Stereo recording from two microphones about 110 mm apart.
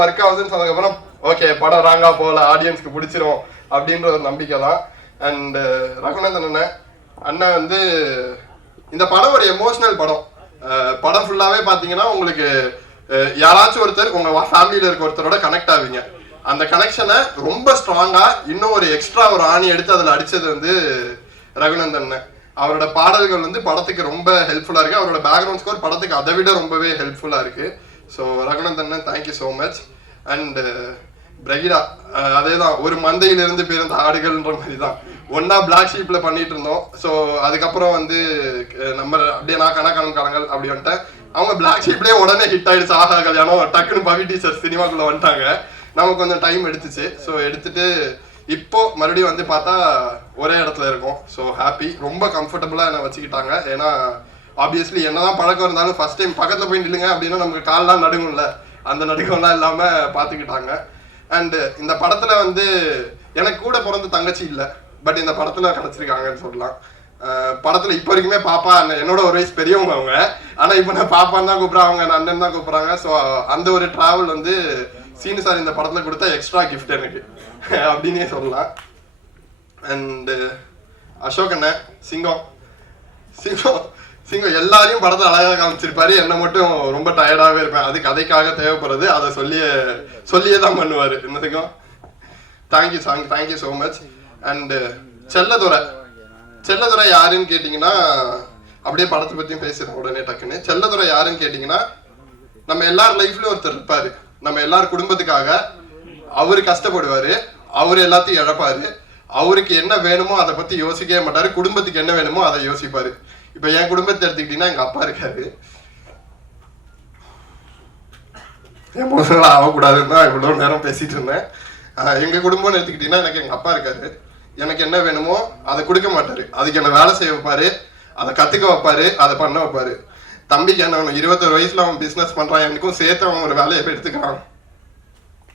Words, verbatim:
Work ஆகுதுன்னு சொன்னதுக்கப்புறம் okay படம் ராங்கா போகல, ஆடியன்ஸ்க்கு பிடிச்சிரும் அப்படின்ற ஒரு நம்பிக்கை தான். அண்ட் ரகுநந்தன் அண்ணன் அண்ணன் வந்து இந்த படம் ஒரு எமோஷனல் படம். படம் ஃபுல்லாவே பாத்தீங்கன்னா உங்களுக்கு யாராச்சும் ஒருத்தர் உங்க ஃபேமிலியில இருக்க ஒருத்தரோட கனெக்ட் ஆவீங்க. அந்த கனெக்ஷனை ரொம்ப ஸ்ட்ராங்கா இன்னும் ஒரு எக்ஸ்ட்ரா ஒரு ஆணி எடுத்து அதில் அடிச்சது வந்து ரகுநந்தன். அவரோட பாடல்கள் வந்து படத்துக்கு ரொம்ப ஹெல்ப்ஃபுல்லா இருக்கு. அவரோட பேக்ரவுண்ட் ஸ்கோர் படத்துக்கு அதை விட ரொம்பவே ஹெல்ப்ஃபுல்லா இருக்கு. So Raghunandan thank you so much. And Brigida அதே தான், ஒரு மந்தையிலிருந்து பிறந்த ஆடுகள்ன்ற மாதிரி தான் ஒன்னா பிளாக் ஷீப்ல பண்ணிட்டு இருந்தோம். ஸோ அதுக்கப்புறம் வந்து நம்ம அப்படியே நான் கணக்கான காலங்கள் அப்படி வந்துட்டேன். அவங்க பிளாக் ஷீப்லேயே உடனே ஹிட் ஆயிடுச்சு, ஆகா கல்யாணம், டக்குன்னு பவி டீச்சர்ஸ் சினிமாக்குள்ள வந்துட்டாங்க. நமக்கு கொஞ்சம் டைம் எடுத்துச்சு. ஸோ எடுத்துட்டு இப்போ மறுபடியும் வந்து பார்த்தா ஒரே இடத்துல இருக்கும். ஸோ ஹாப்பி, ரொம்ப கம்ஃபர்டபுளாக என்னை வச்சுக்கிட்டாங்க. ஏன்னா ஆப்வியஸ்லி என்னதான் பழக்கம் இருந்தாலும் ஃபர்ஸ்ட் டைம் பக்கத்தில் போய் நில்லுங்க அப்படின்னா நமக்கு கால்லாம் நடுங்கும்ல, அந்த நடுக்கம்லாம் இல்லாமல் பார்த்துக்கிட்டாங்க. அண்டு இந்த படத்தில் வந்து எனக்கு கூட பிறந்த தங்கச்சி இல்லை, பட் இந்த படத்தில் கிடச்சிருக்காங்கன்னு சொல்லலாம். படத்தில் இப்போ வரைக்குமே பாப்பா என்னோட ஒரு வயசு பெரியவங்க அவங்க, ஆனால் இப்போ நான் பாப்பான்னு தான் கூப்பிட்றேன், அவங்க அண்ணன் தான் கூப்பிட்றாங்க. ஸோ அந்த ஒரு ட்ராவல் வந்து சீனு சார் இந்த படத்தில் கொடுத்தா எக்ஸ்ட்ரா கிஃப்ட் எனக்கு அப்படின்னே சொல்லலாம். அண்டு அசோக் அண்ணன் சிங்கம் சிங்கம் சிங்கம் எல்லாரையும் படத்தை அழகாக காமிச்சிருப்பாரு. என்னை மட்டும் ரொம்ப டயர்டாகவே இருப்பேன். அது கதைக்காக தேவைப்படுறது, அதை சொல்லியே சொல்லியே தான் பண்ணுவார். என்ன சிங்கம், thank you song thank you so much. And Chelladurai Chelladurai யாருன்னு கேட்டிங்கன்னா, அப்படியே படத்தை பற்றியும் பேசுகிறேன் உடனே டக்குன்னு. செல்லதுரை யாருன்னு கேட்டிங்கன்னா, நம்ம எல்லார் லைஃப்லையும் ஒருத்தர் இருப்பார். நம்ம எல்லார் குடும்பத்துக்காக அவரு கஷ்டப்படுவாரு, அவரு எல்லாத்தையும் இழப்பாரு, அவருக்கு என்ன வேணுமோ அதை பத்தி யோசிக்கவே மாட்டாரு, குடும்பத்துக்கு என்ன வேணுமோ அதை யோசிப்பாரு. இப்ப என் குடும்பத்தை எடுத்துக்கிட்டீங்கன்னா எங்க அப்பா இருக்காரு, எமோஷனலா ஆகக்கூடாதுன்னு தான் இவ்வளவு நேரம் பேசிட்டு இருந்தேன். எங்க குடும்பம்னு எடுத்துக்கிட்டீங்கன்னா எனக்கு எங்க அப்பா இருக்காரு. எனக்கு என்ன வேணுமோ அதை கொடுக்க மாட்டாரு, அதுக்கு என்ன வேலை செய்ய வைப்பாரு, அதை கத்துக்க வைப்பாரு, அதை பண்ண வைப்பாரு. தம்பிக்கு என்ன இருபத்தொரு வயசுல அவன் பிசினஸ் பண்றான், எனக்கும் சேர்த்து அவன் ஒரு வேலையை எடுத்துக்கிறான்.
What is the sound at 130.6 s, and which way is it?
A man's voice, 30° left (ahead or behind).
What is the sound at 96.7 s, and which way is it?
A man's voice, 25° left (ahead or behind).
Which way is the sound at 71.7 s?
25° left (ahead or behind).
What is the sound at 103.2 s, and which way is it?
A man's voice, 25° left (ahead or behind).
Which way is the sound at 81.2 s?
25° left (ahead or behind).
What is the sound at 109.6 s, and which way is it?
A man's voice, 25° left (ahead or behind).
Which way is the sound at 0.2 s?
25° left (ahead or behind).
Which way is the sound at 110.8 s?
25° right (ahead or behind).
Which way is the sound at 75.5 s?
25° left (ahead or behind).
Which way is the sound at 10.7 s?
25° left (ahead or behind).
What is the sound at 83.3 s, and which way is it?
Speech, 25° right (ahead or behind).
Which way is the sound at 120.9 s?
25° right (ahead or behind).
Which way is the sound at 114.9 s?
25° right (ahead or behind).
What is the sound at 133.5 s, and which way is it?
A man's voice, 25° left (ahead or behind).